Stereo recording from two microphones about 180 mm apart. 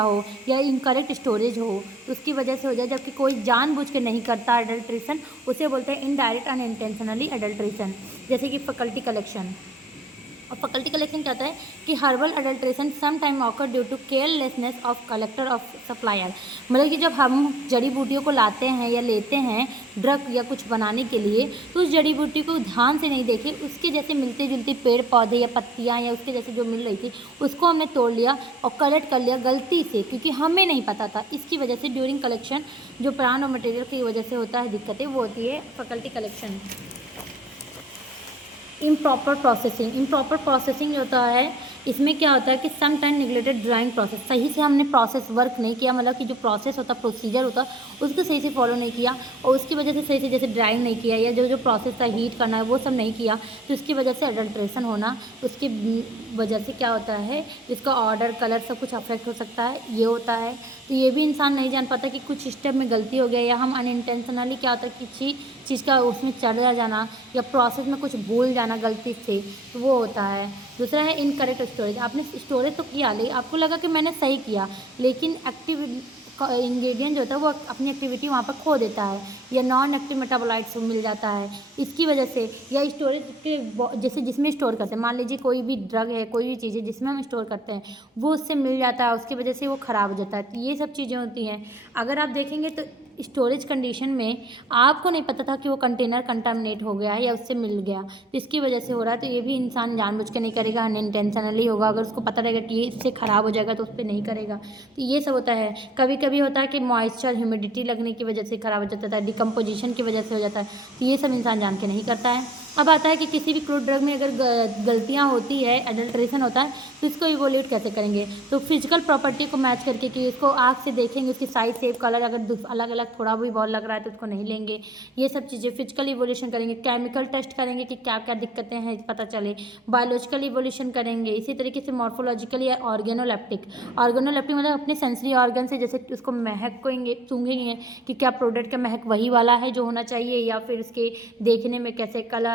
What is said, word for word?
हो या incorrect storage हो तो उसकी वजह से हो जाए, जबकि कोई जानबूझ के नहीं करता अडल्ट्रेशन, उसे बोलते हैं इनडायरेक्ट अनइंटेंशनली अडल्ट्रेशन। जैसे कि फैकल्टी कलेक्शन। और फैकल्टी कलेक्शन क्या होता है कि herbal adulteration some time occur due to carelessness of collector of supplier. मतलब कि जब हम जड़ी बूटियों को लाते हैं या लेते हैं ड्रग या कुछ बनाने के लिए, तो उस जड़ी बूटी को ध्यान से नहीं देखे, उसके जैसे मिलते जुलते पेड़ पौधे या पत्तियाँ या उसके जैसे जो मिल रही थी उसको हमने तोड़ लिया और कलेक्ट कर लिया गलती से, क्योंकि हमें नहीं पता था। इसकी वजह से ड्यूरिंग कलेक्शन जो प्लांट और मटेरियल की वजह से होता है दिक्कतें, वो होती है faculty collection. Improper processing. Improper processing जो होता है, इसमें क्या होता है कि some time neglected drawing process. सही से हमने प्रोसेस वर्क नहीं किया, मतलब कि जो प्रोसेस होता प्रोसीजर होता उसको सही से फॉलो नहीं किया, और उसकी वजह से सही से जैसे ड्राइंग नहीं किया या जो जो प्रोसेस था हीट करना है वो सब नहीं किया, तो उसकी वजह से अडल्ट्रेशन होना, उसकी वजह से क्या होता है इसका ऑर्डर कलर सब कुछ अफेक्ट हो सकता है, ये होता है। तो ये भी इंसान नहीं जान पाता कि कुछ स्टेप में गलती हो गया, या हम अनइंटेंशनली क्या होता है किसी चीज़ का उसमें चढ़ जाना या प्रोसेस में कुछ भूल जाना गलती से, तो वो होता है। दूसरा है इनकरेक्ट स्टोरेज। आपने स्टोरेज तो किया, लेकिन आपको लगा कि मैंने सही किया, लेकिन एक्टिव इंग्रेडिएंट जो होता है वो अपनी एक्टिविटी वहाँ पर खो देता है, या नॉन एक्टिव मेटाबोलाइट्स मिल जाता है इसकी वजह से, या स्टोरेज के जैसे जिसमें स्टोर करते हैं, मान लीजिए कोई भी ड्रग है, कोई भी चीज़ है जिसमें हम स्टोर करते हैं वो उससे मिल जाता है, उसकी वजह से वो ख़राब हो जाता है। तो ये सब चीज़ें होती हैं। अगर आप देखेंगे तो स्टोरेज कंडीशन में आपको नहीं पता था कि वो कंटेनर कंटामिनेट हो गया है या उससे मिल गया, तो इसकी वजह से हो रहा है। तो ये भी इंसान जानबूझ के नहीं करेगा, अनइंटेंशनली होगा। अगर उसको पता रहेगा कि ये इससे ख़राब हो जाएगा तो उस पर नहीं करेगा। तो ये सब होता है। कभी कभी होता है कि मॉइस्चर ह्यूमिडिटी लगने की वजह से ख़राब हो जाता है, डिकम्पोजिशन की वजह से हो जाता है, तो ये सब इंसान जान के नहीं करता है। अब आता है कि किसी भी क्रूड ड्रग में अगर गलतियाँ होती है, एडल्ट्रेशन होता है, तो इसको इवोल्यूट कैसे करेंगे। तो फिजिकल प्रॉपर्टी को मैच करके कि उसको आँख से देखेंगे, उसकी साइज शेप कलर अगर अलग अलग थोड़ा भी बॉल लग रहा है तो उसको नहीं लेंगे। ये सब चीज़ें फिजिकल इवोल्यूशन करेंगे। केमिकल टेस्ट करेंगे कि क्या क्या दिक्कतें हैं पता चले। बायोलॉजिकल इवोल्यूशन करेंगे। इसी तरीके से मॉर्फोलॉजिकल या ऑर्गेनोलेप्टिक। ऑर्गेनोलेप्टिक मतलब अपने सेंसरी ऑर्गन से जैसे उसको महक को सूंघेंगे कि क्या प्रोडक्ट का महक वही वाला है जो होना चाहिए, या फिर उसके देखने में कैसे कलर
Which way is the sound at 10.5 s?
20° right (ahead or behind).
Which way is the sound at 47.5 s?
20° right (ahead or behind).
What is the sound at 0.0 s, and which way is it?
Speech, 25° right (ahead or behind).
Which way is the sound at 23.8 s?
20° right (ahead or behind).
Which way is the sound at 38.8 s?
15° right (ahead or behind).